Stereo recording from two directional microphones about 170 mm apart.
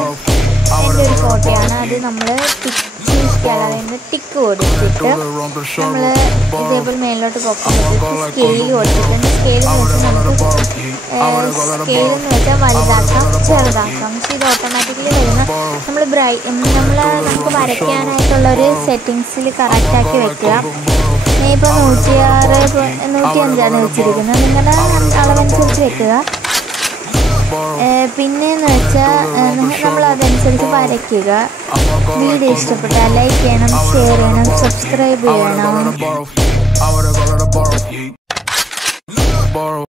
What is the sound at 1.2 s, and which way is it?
Music, 20° right (ahead or behind).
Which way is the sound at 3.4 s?
15° right (ahead or behind).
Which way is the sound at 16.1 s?
20° right (ahead or behind).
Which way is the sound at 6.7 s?
20° right (ahead or behind).